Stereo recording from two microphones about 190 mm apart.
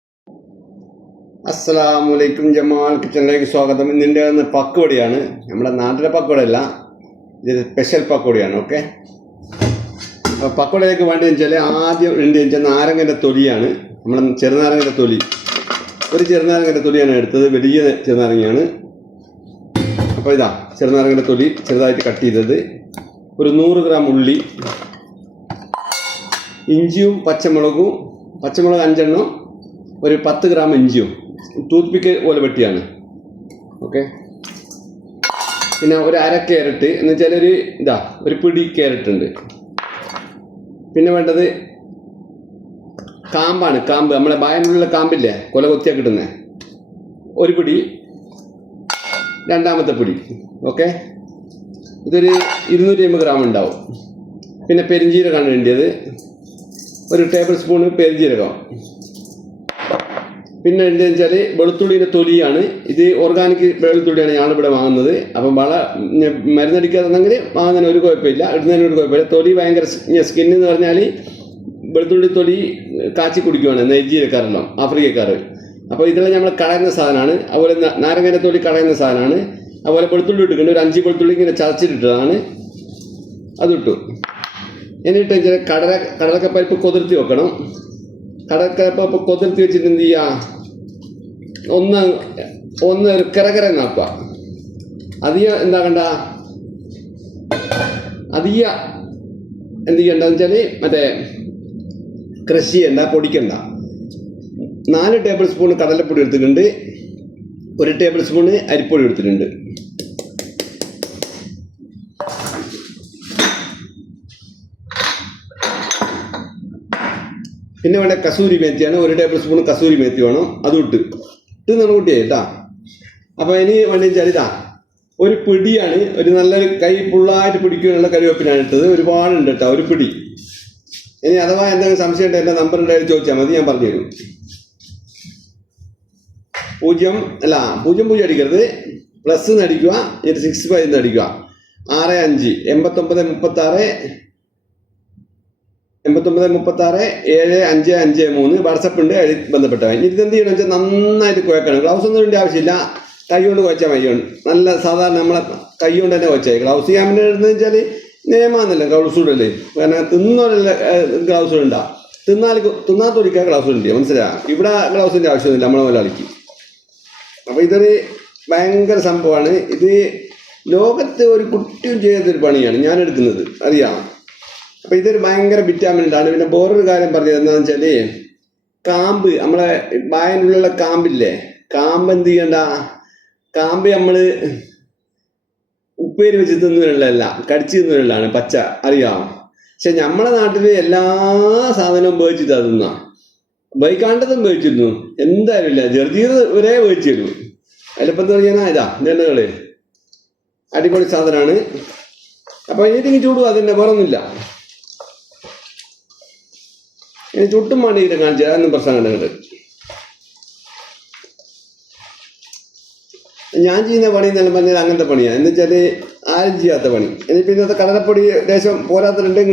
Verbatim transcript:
അസ്സലാമലൈക്കും ജമാൽ കിച്ചണിലേക്ക് സ്വാഗതം. ഇതിൻ്റെ ഒന്ന് പക്കോടിയാണ്, നമ്മുടെ നാട്ടിലെ പക്കോടയല്ല, ഇത് സ്പെഷ്യൽ പക്കോടിയാണ്. ഓക്കെ, പക്കോടയിലേക്ക് വേണ്ടതെന്ന് വെച്ചാൽ ആദ്യം ഉണ്ടെന്ന് വെച്ചാൽ നാരങ്ങൻ്റെ തൊലിയാണ്, നമ്മുടെ ചെറുനാരങ്ങൻ്റെ തൊലി. ഒരു ചെറുനാരങ്ങൻ്റെ തൊലിയാണ് എടുത്തത്, വലിയ ചെറുനാരങ്ങയാണ്. അപ്പോൾ ഇതാ ചെറുനാരങ്ങൻ്റെ തൊലി ചെറുതായിട്ട് കട്ട് ചെയ്തത്. ഒരു നൂറ് ഗ്രാം ഉള്ളി, ഇഞ്ചിയും പച്ചമുളകും, പച്ചമുളക് അഞ്ചെണ്ണം, ഒരു പത്ത് ഗ്രാം ഇഞ്ചിയും ടൂത്ത് പിക്ക് പോലെ വെട്ടിയാണ്. ഓക്കെ, പിന്നെ ഒരു അര ക്യാരറ്റ് എന്ന് വെച്ചാൽ ഒരു ഇതാ ഒരു പിടി ക്യാരറ്റ് ഉണ്ട്. പിന്നെ വേണ്ടത് കാമ്പാണ്, കാമ്പ് നമ്മളെ ബായനുള്ള കാമ്പില്ലേ, കൊല കൊത്തിയാ കിട്ടുന്നത്, ഒരു പിടി, രണ്ടാമത്തെ പിടി. ഓക്കെ, ഇതൊരു ഇരുന്നൂറ്റി അമ്പത് ഗ്രാം ഉണ്ടാവും. പിന്നെ പെരിഞ്ജീരകമാണ് വേണ്ടിയത്, ഒരു ടേബിൾ സ്പൂണ് പെരിഞ്ജീരകം. പിന്നെ എന്താണെന്ന് വെച്ചാൽ വെളുത്തുള്ളിൻ്റെ തൊലിയാണ്, ഇത് ഓർഗാനിക് വെളുത്തുള്ളിയാണ് ഞാനിവിടെ വാങ്ങുന്നത്. അപ്പം വള മരുന്നടിക്കാതെന്നെങ്കിൽ വാങ്ങുന്നതിന് ഒരു കുഴപ്പമില്ല, ഇടുന്നതിന് ഒരു കുഴപ്പമില്ല. തൊലി ഭയങ്കര സ്കിൻ എന്ന് പറഞ്ഞാൽ വെളുത്തുള്ളി തൊലി കാച്ചി കുടിക്കുവാണ് നൈജീരിയക്കാരെല്ലാം, ആഫ്രിക്കക്കാർ. അപ്പോൾ ഇതെല്ലാം നമ്മൾ കളയുന്ന സാധനമാണ്. അതുപോലെ നാരങ്ങൻ്റെ തൊലി കളയുന്ന സാധനമാണ്. അതുപോലെ വെളുത്തുള്ളി ഇട്ടിട്ടുണ്ട്, ഒരു അഞ്ച് വെളുത്തുള്ളി ഇങ്ങനെ ചതച്ചിട്ടിട്ടതാണ്, അതിട്ടു. എന്നിട്ട് വെച്ചാൽ കടല കടലക്കപ്പരിപ്പ് കുതിർത്തി വെക്കണം. കടലക്കപ്പരിപ്പ് കുതിർത്തി വെച്ചിട്ട് എന്ത് ചെയ്യുക, ഒന്ന് ഒന്ന് ഒരു കിറകിറ നാക്കുക. അധികം എന്താകണ്ട, അധികം എന്ത് ചെയ്യണ്ടെന്ന് വെച്ചാൽ മറ്റേ ക്രഷ് ചെയ്യണ്ട, പൊടിക്കണ്ട. നാല് ടേബിൾ സ്പൂൺ കടലപ്പൊടി എടുത്തിട്ടുണ്ട്, ഒരു ടേബിൾ സ്പൂണ് അരിപ്പൊടി എടുത്തിട്ടുണ്ട്. പിന്നെ വേണ്ട കസൂരി മേത്തിയാണ്, ഒരു ടേബിൾ സ്പൂൺ കസൂരി മേത്തി വേണം, അതും ഇട്ട് ഇട്ട് നമ്മൾ കൂട്ടിയായി കേട്ടാ. അപ്പോൾ ഇനി വേണ്ടി വെച്ചാൽ ഇതാ ഒരു പിടിയാണ്, ഒരു നല്ലൊരു കൈ ഫുള്ളായിട്ട് പിടിക്കാനുള്ള കറിവേപ്പിനാണ് ഇട്ടത്, ഒരുപാടുണ്ട് കേട്ടോ, ഒരു പിടി. ഇനി അഥവാ എന്തെങ്കിലും സംശയം ഉണ്ടെങ്കിൽ എൻ്റെ നമ്പർ ഉണ്ടായിട്ട് ചോദിച്ചാൽ മതി, ഞാൻ പറഞ്ഞു തരും. പൂജ്യം അല്ല പൂജ്യം പൂജ്യം അടിക്കരുത്, പ്ലസ് എന്ന് അടിക്കുക, എന്നിട്ട് സിക്സ് ഫൈവ് എന്ന് അടിക്കുക. ആറ് അഞ്ച് എൺപത്തൊമ്പത് മുപ്പത്താറ് എൺപത്തൊമ്പത് മുപ്പത്താറ് ഏഴ് അഞ്ച് അഞ്ച് മൂന്ന് വാട്സപ്പ് ഉണ്ട്, അതിൽ ബന്ധപ്പെട്ടവൻ. ഇനി ഇതെന്ത് ചെയ്യണമെന്ന് വെച്ചാൽ നന്നായിട്ട് കുഴക്കണം. ഗ്ലൗസ് ഒന്നും വേണ്ട ആവശ്യമില്ല, കൈ കൊണ്ട് കുഴച്ചാൽ മതിയുണ്ട്. നല്ല സാധാരണ നമ്മളെ കൈ കൊണ്ട് തന്നെ കുഴച്ചാൽ. ഗ്ലൗസ് ചെയ്യാൻ വേണ്ടി ഇടുന്നത് വെച്ചാൽ നിയമാന്നല്ല ഗ്ലൗസ് ഇടല്ലേ, കാരണം തിന്നോലല്ല ഗ്ലൗസ് ഇടണ്ട, തിന്നാൽ തിന്നാത്തൊരിക്കാൻ ഗ്ലൗസ് ഇടണ്ട, മനസ്സിലാ. ഇവിടെ ഗ്ലൗസിൻ്റെ ആവശ്യമൊന്നുമില്ല നമ്മളെ മുതലാളിക്ക്. അപ്പോൾ ഇതൊരു ഭയങ്കര സംഭവമാണ്. ഇത് ലോകത്ത് ഒരു കുട്ടിയും ചെയ്യാത്തൊരു പണിയാണ് ഞാൻ എടുക്കുന്നത്, അറിയാം. അപ്പോൾ ഇതൊരു ഭയങ്കര വിറ്റാമിനാണ്. പിന്നെ വേറൊരു കാര്യം പറഞ്ഞത് എന്താണെന്ന് വെച്ചാൽ കാമ്പ്, നമ്മളെ വായനുള്ളിലുള്ള കാമ്പില്ലേ, കാമ്പ് എന്ത് ചെയ്യണ്ട, കാമ്പ് നമ്മൾ ഉപ്പേരി വെച്ച് തിന്നുന്നതല്ല, കടിച്ച് തിന്നുന്നതാണ് പച്ച, അറിയാം. പക്ഷെ നമ്മളെ നാട്ടിൽ എല്ലാ സാധനവും ഉപയോഗിച്ചിട്ടാണ് തിന്ന, ഉപയോഗിക്കാണ്ടതും ഉപയോഗിച്ചിരുന്നു, എന്തായാലും ഇല്ല, ജർജീർ വരെ ഉപയോഗിച്ചിരുന്നു. അതിലിപ്പം എന്താ പറഞ്ഞാൽ ഇതാ ജനങ്ങള് അടിപൊളി സാധനമാണ്. അപ്പോൾ ഇനി ചൂടും അതിൻ്റെ വേറൊന്നുമില്ല, ഇനി ചുട്ടും വേണ്ടി ഇതിനെ കാണിച്ചാൽ അതൊന്നും പ്രശ്നം കണ്ടത്. ഞാൻ ചെയ്യുന്ന പണി എന്നെല്ലാം പറഞ്ഞാൽ അങ്ങനത്തെ പണിയാണ്, എന്ന് വെച്ചാൽ ആരും ചെയ്യാത്ത പണി. ഇനിയിപ്പോൾ ഇന്നത്തെ കടലപ്പൊടി ലേശം പോരാത്തിട്ടുണ്ടെങ്കിൽ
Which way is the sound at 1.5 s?
15° left (ahead or behind).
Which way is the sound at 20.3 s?
15° left (ahead or behind).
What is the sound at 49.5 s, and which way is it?
A man's voice, 20° left (ahead or behind).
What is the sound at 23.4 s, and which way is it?
Speech, 20° left (ahead or behind).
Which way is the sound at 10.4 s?
15° left (ahead or behind).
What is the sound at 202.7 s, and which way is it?
A man's voice, 15° left (ahead or behind).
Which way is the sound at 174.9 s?
15° left (ahead or behind).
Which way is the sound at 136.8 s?
15° left (ahead or behind).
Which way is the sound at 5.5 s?
15° left (ahead or behind).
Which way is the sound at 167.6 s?
15° left (ahead or behind).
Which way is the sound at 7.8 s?
10° left (ahead or behind).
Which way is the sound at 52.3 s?
5° right (ahead or behind).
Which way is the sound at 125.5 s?
20° left (ahead or behind).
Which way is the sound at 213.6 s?
15° left (ahead or behind).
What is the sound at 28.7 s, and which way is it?
A man's voice, 15° left (ahead or behind).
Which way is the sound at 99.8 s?
15° left (ahead or behind).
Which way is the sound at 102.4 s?
15° left (ahead or behind).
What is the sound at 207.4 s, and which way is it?
A man's voice, 15° left (ahead or behind).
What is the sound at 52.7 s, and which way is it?
A man's voice, 15° left (ahead or behind).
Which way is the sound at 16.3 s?
15° left (ahead or behind).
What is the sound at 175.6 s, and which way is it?
A man's voice, 15° left (ahead or behind).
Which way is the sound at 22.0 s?
15° left (ahead or behind).